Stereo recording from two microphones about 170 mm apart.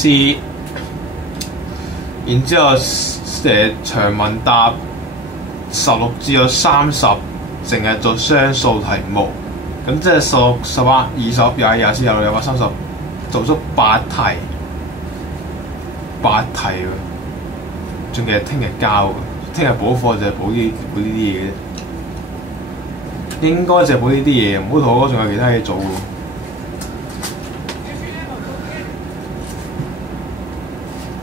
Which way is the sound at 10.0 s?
75° left (ahead or behind).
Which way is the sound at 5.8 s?
80° left.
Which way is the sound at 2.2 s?
75° left (ahead or behind).